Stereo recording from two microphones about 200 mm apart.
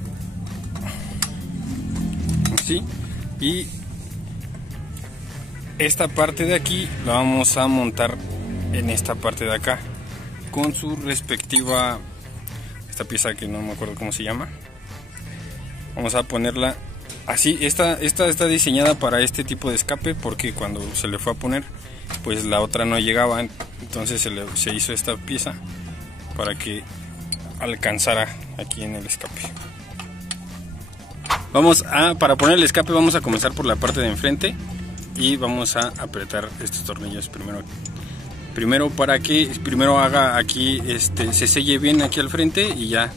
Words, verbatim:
así, y esta parte de aquí la vamos a montar en esta parte de acá con su respectiva, esta pieza que no me acuerdo cómo se llama, vamos a ponerla así. Esta, esta está diseñada para este tipo de escape porque cuando se le fue a poner pues la otra no llegaba, entonces se, le, se hizo esta pieza para que alcanzara aquí en el escape. Vamos a, para poner el escape vamos a comenzar por la parte de enfrente y vamos a apretar estos tornillos primero. Primero para que primero haga aquí, este, se selle bien aquí al frente y ya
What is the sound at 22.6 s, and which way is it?
Speech, centre (ahead or behind).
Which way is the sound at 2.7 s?
5° right (ahead or behind).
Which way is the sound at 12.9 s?
Centre (ahead or behind).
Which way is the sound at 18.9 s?
20° left (ahead or behind).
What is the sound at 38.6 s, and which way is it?
Speech, 5° right (ahead or behind).